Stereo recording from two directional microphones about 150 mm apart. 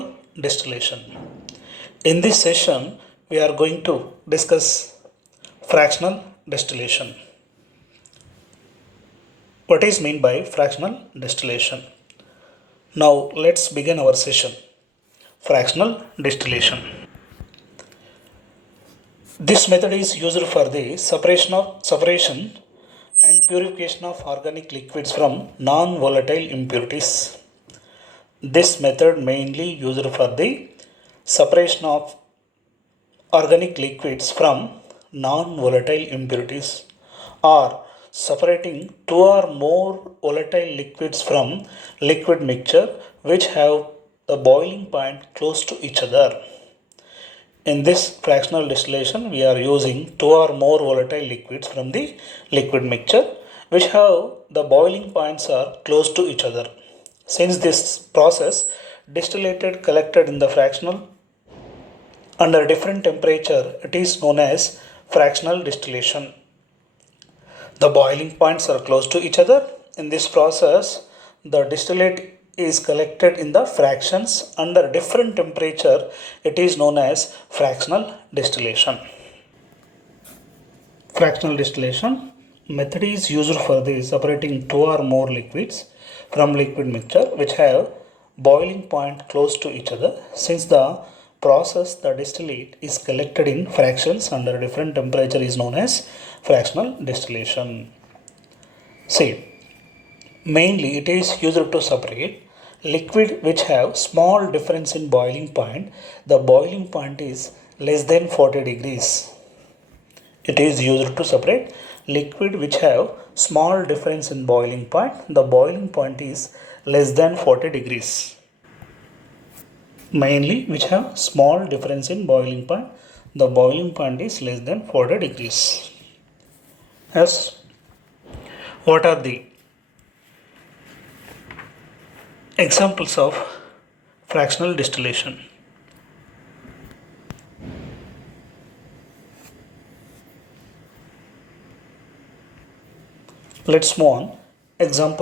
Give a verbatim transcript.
distillation. In this session, we are going to discuss fractional distillation. What is meant by fractional distillation? Now let's begin our session. Fractional distillation. This method is used for the separation of separation and purification of organic liquids from non-volatile impurities. This method mainly used for the separation of organic liquids from non-volatile impurities, or separating two or more volatile liquids from liquid mixture which have the boiling point close to each other. In this fractional distillation, we are using two or more volatile liquids from the liquid mixture which have the boiling points are close to each other. Since this process distillated collected in the fractional under different temperature, it is known as fractional distillation. The boiling points are close to each other. In this process, the distillate is collected in the fractions under different temperature. It is known as fractional distillation. Fractional distillation method is used for the separating two or more liquids from liquid mixture which have boiling point close to each other. Since the process the distillate is collected in fractions under different temperature is known as fractional distillation. See, mainly it is used to separate liquid which have small difference in boiling point. The boiling point is less than forty degrees. It is used to separate liquid which have small difference in boiling point. The boiling point is less than forty degrees. Mainly which have small difference in boiling point. The boiling point is less than forty degrees. Yes. What are the examples of fractional distillation? Let's move on. Example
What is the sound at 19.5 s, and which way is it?
Speech, 15° left (ahead or behind).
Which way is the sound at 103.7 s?
20° left (ahead or behind).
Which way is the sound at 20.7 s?
15° left (ahead or behind).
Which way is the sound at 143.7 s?
15° left (ahead or behind).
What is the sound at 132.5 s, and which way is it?
Speech, 5° left (ahead or behind).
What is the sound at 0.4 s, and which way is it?
Speech, 15° left (ahead or behind).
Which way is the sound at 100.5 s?
15° left (ahead or behind).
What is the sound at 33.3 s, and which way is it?
Speech, 20° left (ahead or behind).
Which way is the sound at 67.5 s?
20° left (ahead or behind).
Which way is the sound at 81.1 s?
15° left (ahead or behind).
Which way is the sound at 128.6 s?
Centre (ahead or behind).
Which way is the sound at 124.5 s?
20° left (ahead or behind).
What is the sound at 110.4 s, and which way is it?
Speech, 20° left (ahead or behind).